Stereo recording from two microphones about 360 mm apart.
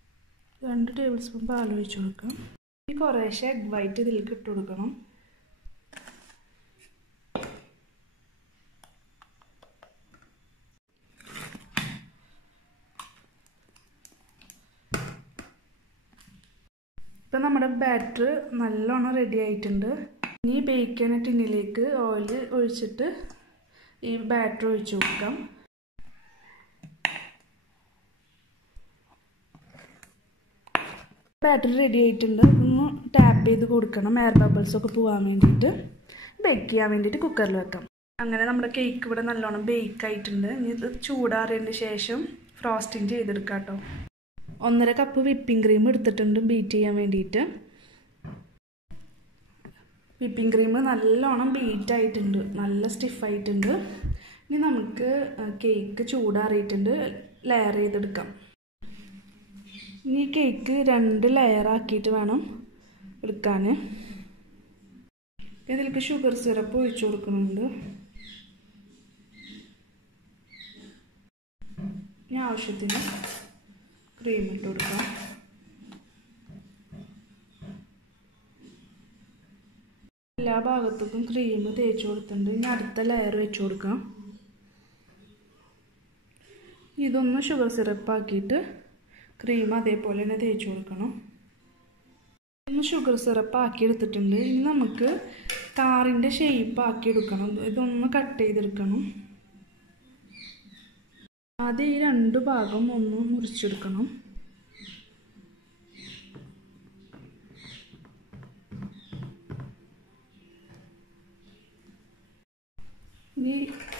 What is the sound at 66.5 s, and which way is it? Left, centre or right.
Speech, right.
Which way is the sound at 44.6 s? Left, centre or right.
Centre.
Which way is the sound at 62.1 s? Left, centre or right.
Right.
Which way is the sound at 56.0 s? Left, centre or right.
Right.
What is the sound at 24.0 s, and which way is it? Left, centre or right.
A woman's voice, right.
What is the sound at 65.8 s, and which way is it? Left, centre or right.
A woman's voice, centre.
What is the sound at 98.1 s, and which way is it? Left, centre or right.
Speech, right.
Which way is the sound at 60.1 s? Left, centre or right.
Centre.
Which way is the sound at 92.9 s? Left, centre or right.
Right.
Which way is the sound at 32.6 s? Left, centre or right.
Left.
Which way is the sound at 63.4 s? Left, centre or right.
Right.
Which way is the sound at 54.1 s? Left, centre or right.
Centre.